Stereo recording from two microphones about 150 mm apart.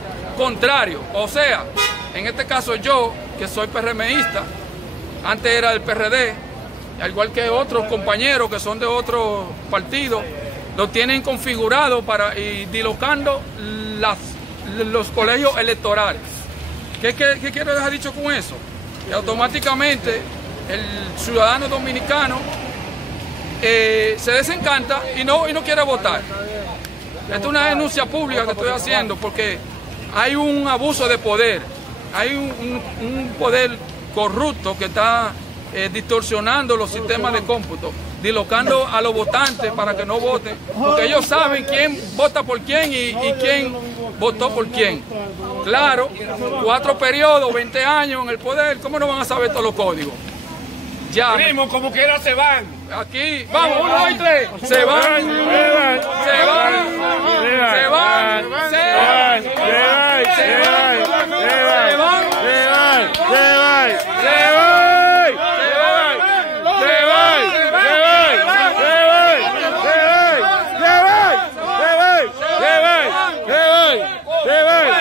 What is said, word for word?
contrario. O sea, en este caso yo, que soy PRMista, antes era del P R D, al igual que otros compañeros que son de otros partidos, lo tienen configurado para ir dislocando las, los colegios electorales. ¿Qué, qué, qué quiero dejar dicho con eso? Que automáticamente el ciudadano dominicano eh, se desencanta y no, y no quiere votar. Esta es una denuncia pública que estoy haciendo porque hay un abuso de poder, hay un, un, un poder corrupto que está eh, distorsionando los sistemas de cómputo, dislocando a los votantes para que no voten, porque ellos saben quién vota por quién y, y quién votó por quién. Claro, cuatro periodos, veinte años en el poder, ¿cómo no van a saber todos los códigos? Ya. Primo, como quiera se van. Aquí, vamos, uno, dos y tres. Se van, se van, se van, se van, se van, se van, se van, se van.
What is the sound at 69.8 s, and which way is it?
Chatter, 25° left (ahead or behind).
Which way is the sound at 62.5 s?
25° left (ahead or behind).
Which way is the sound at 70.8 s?
20° left (ahead or behind).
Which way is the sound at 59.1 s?
15° left (ahead or behind).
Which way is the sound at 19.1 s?
5° right (ahead or behind).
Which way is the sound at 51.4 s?
65° left (ahead or behind).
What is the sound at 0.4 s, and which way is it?
Speech, centre (ahead or behind).